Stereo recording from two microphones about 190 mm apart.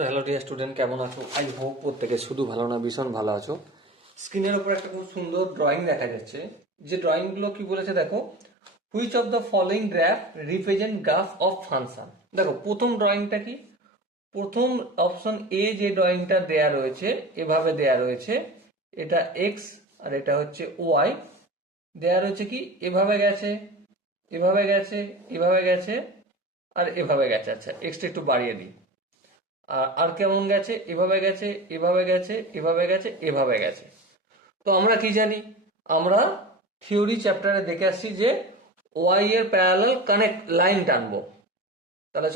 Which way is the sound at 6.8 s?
55° right (ahead or behind).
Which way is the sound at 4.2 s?
45° right (ahead or behind).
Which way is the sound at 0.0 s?
40° right (ahead or behind).